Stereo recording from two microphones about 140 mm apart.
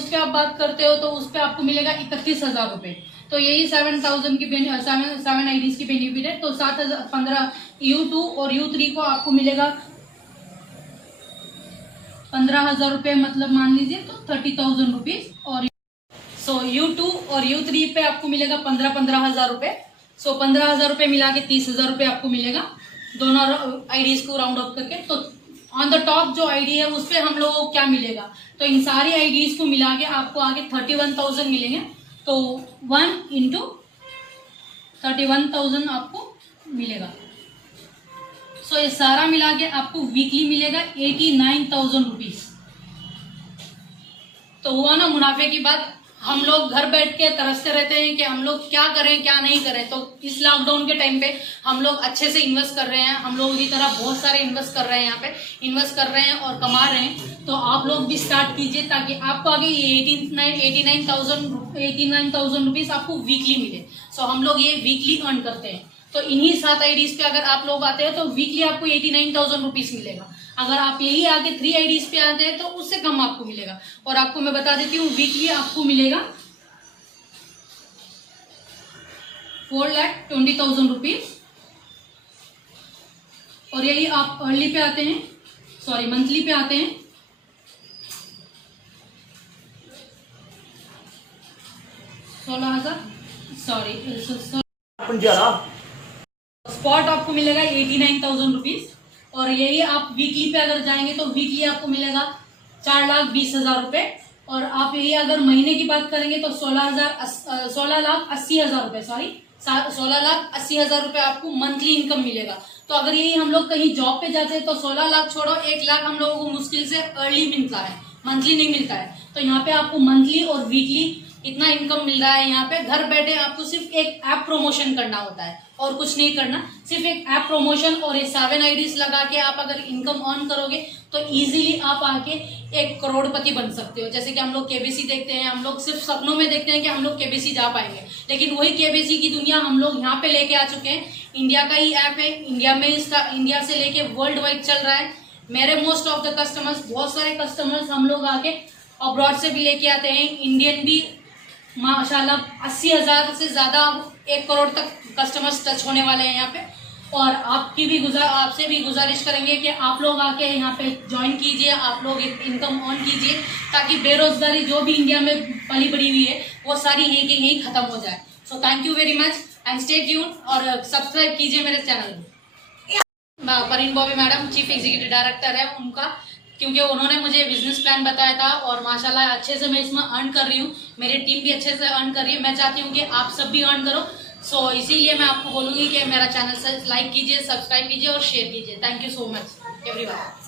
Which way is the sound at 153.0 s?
25° left (ahead or behind).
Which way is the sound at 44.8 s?
20° left (ahead or behind).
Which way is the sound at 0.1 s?
15° left (ahead or behind).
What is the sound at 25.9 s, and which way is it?
Speech, 15° left (ahead or behind).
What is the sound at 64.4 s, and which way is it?
A woman's voice, 15° left (ahead or behind).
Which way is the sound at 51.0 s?
15° left (ahead or behind).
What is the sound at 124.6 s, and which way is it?
A woman's voice, 25° left (ahead or behind).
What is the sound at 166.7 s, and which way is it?
A man's voice, 25° left (ahead or behind).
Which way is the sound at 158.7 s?
25° left (ahead or behind).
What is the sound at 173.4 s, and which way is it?
A man's voice, 20° left (ahead or behind).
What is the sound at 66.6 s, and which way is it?
A woman's voice, 15° left (ahead or behind).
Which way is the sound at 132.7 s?
25° left (ahead or behind).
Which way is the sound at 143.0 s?
25° left (ahead or behind).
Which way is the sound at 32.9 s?
Centre (ahead or behind).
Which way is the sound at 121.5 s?
30° left (ahead or behind).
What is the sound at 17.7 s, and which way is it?
A woman's voice, 10° left (ahead or behind).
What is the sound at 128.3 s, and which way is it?
A woman's voice, 25° left (ahead or behind).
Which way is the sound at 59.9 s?
20° left (ahead or behind).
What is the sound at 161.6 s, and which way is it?
A woman's voice, 25° left (ahead or behind).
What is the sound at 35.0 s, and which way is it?
A woman's voice, centre (ahead or behind).